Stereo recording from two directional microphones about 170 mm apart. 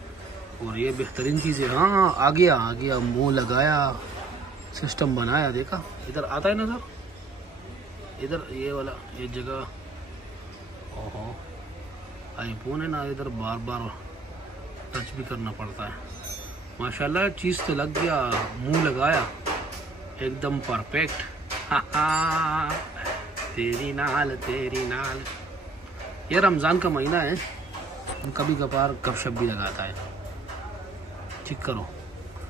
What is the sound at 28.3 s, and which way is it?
A man's voice, 20° right (ahead or behind).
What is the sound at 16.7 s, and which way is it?
A man's voice, 10° right (ahead or behind).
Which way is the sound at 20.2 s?
5° right (ahead or behind).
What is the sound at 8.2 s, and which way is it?
Speech, 5° right (ahead or behind).